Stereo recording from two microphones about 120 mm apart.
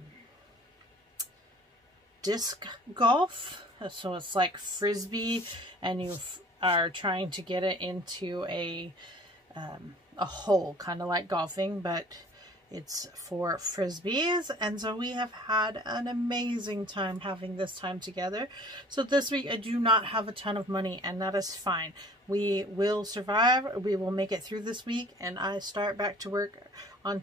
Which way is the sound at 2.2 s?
35° right (ahead or behind).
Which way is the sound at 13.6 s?
35° right (ahead or behind).